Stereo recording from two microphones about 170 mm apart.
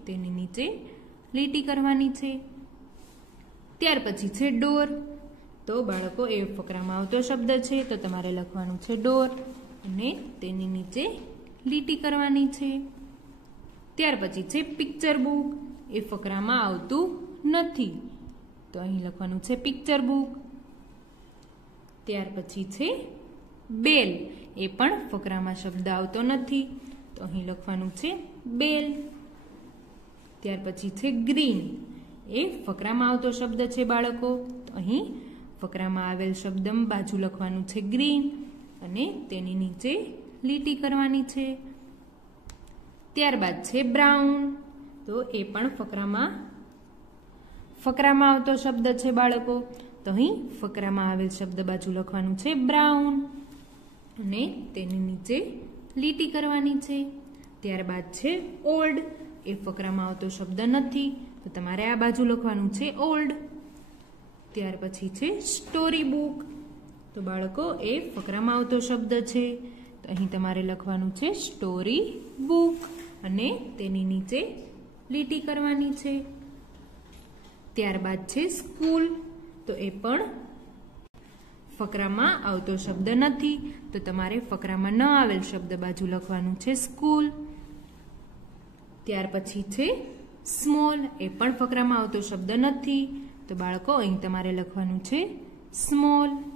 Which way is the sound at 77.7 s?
50° right (ahead or behind).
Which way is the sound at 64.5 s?
50° right (ahead or behind).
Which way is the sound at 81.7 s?
45° right (ahead or behind).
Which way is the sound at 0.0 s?
50° right (ahead or behind).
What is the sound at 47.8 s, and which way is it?
A woman's voice, 40° right (ahead or behind).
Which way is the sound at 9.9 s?
40° right (ahead or behind).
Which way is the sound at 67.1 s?
35° right (ahead or behind).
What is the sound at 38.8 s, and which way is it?
A woman's voice, 40° right (ahead or behind).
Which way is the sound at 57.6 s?
55° right (ahead or behind).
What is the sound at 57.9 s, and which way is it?
A woman's voice, 50° right (ahead or behind).